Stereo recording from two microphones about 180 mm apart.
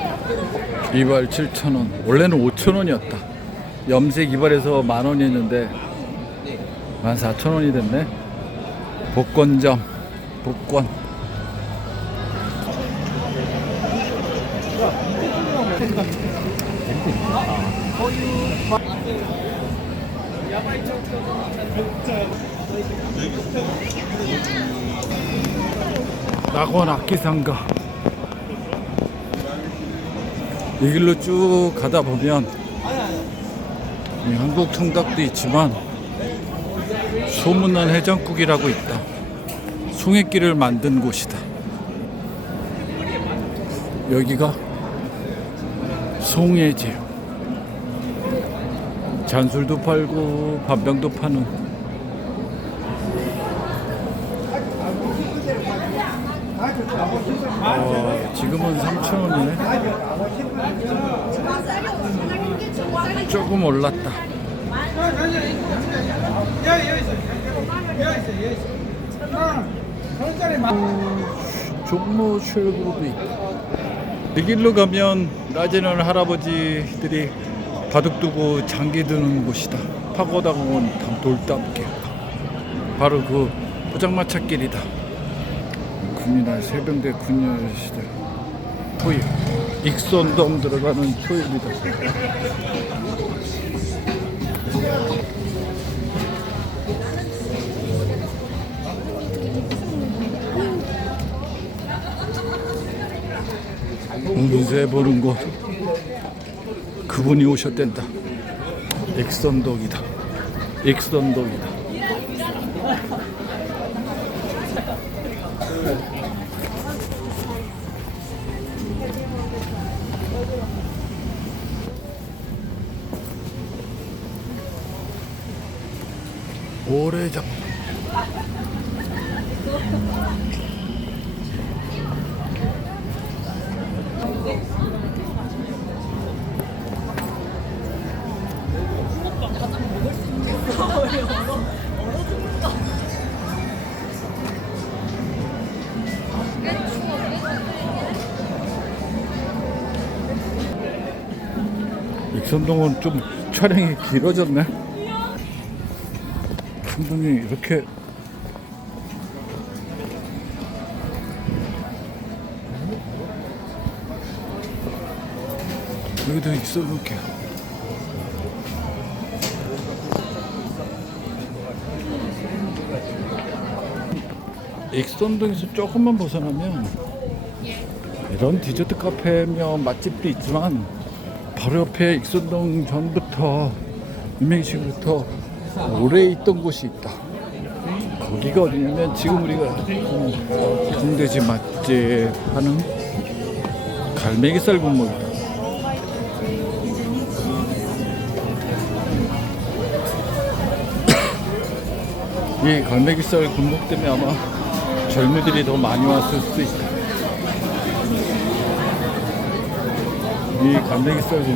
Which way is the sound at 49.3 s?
15° right (ahead or behind).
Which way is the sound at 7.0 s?
10° right (ahead or behind).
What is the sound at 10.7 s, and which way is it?
A man's voice, 10° right (ahead or behind).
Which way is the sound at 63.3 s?
5° right (ahead or behind).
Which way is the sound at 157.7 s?
15° right (ahead or behind).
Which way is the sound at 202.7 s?
10° left (ahead or behind).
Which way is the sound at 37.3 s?
5° right (ahead or behind).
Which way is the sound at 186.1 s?
20° right (ahead or behind).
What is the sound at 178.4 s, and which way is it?
Speech, 5° right (ahead or behind).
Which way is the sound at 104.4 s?
5° right (ahead or behind).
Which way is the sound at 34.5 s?
20° right (ahead or behind).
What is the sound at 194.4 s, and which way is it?
Speech, 5° right (ahead or behind).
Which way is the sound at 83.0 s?
5° right (ahead or behind).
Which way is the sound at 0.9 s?
5° right (ahead or behind).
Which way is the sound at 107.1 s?
Centre (ahead or behind).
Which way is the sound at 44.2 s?
20° right (ahead or behind).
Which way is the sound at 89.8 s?
5° right (ahead or behind).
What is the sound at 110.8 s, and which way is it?
Speech, 10° right (ahead or behind).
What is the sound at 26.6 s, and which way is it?
A man's voice, 5° right (ahead or behind).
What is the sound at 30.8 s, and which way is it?
A man's voice, 15° right (ahead or behind).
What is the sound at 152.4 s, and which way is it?
Speech, 10° right (ahead or behind).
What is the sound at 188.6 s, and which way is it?
Speech, 10° right (ahead or behind).